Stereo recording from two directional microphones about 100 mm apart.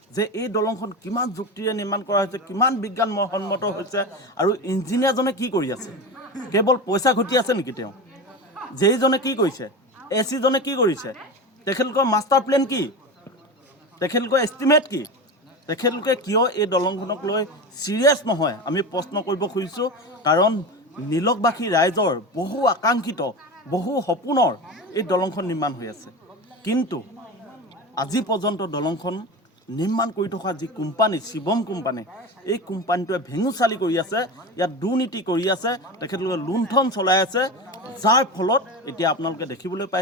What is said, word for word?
যে এই দলংখন কিমান যুক্তিৰে নিৰ্মাণ কৰা হৈছে, কিমান বিজ্ঞানসন্মত হৈছে আৰু ইঞ্জিনিয়াৰজনে কি কৰি আছে, কেৱল পইচা ঘটি আছে নেকি তেওঁ? যেইজনে কি কৰিছে, এ চিজনে কি কৰিছে, তেখেতলোকৰ মাষ্টাৰ প্লেন কি, তেখেতলোকৰ এষ্টিমেট কি, তেখেতলোকে কিয় এই দলংখনক লৈ চিৰিয়াছ নহয় আমি প্ৰশ্ন কৰিব খুজিছোঁ। কাৰণ নিলকবাসী ৰাইজৰ বহু আকাংক্ষিত বহু সপোনৰ এই দলংখন নিৰ্মাণ হৈ আছে, কিন্তু আজি পৰ্যন্ত দলংখন নিৰ্মাণ কৰি থকা যি কোম্পানী শিৱম কোম্পানী, এই কোম্পানীটোৱে ভেঙুচালি কৰি আছে, ইয়াত দুৰ্নীতি কৰি আছে, তেখেতলোকে লুণ্ঠন চলাই আছে, যাৰ ফলত এতিয়া আপোনালোকে দেখিবলৈ পাইছে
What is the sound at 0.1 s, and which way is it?
A man's voice, 35° left (ahead or behind).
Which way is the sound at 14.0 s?
35° left (ahead or behind).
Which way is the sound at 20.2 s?
40° left (ahead or behind).